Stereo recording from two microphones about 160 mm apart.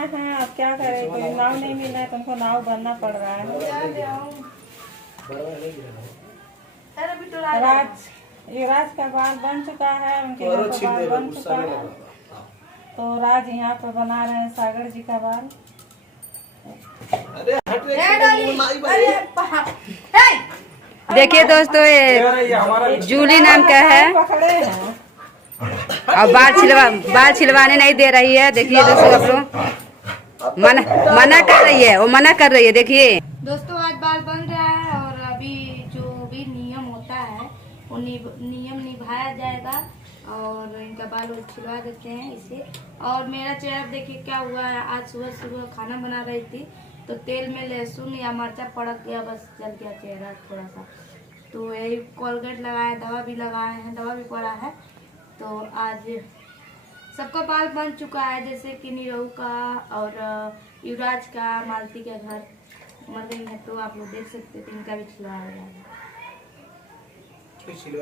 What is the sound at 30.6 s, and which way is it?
A woman's voice, 10° left (ahead or behind).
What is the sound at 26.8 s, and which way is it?
A woman's voice, 5° left (ahead or behind).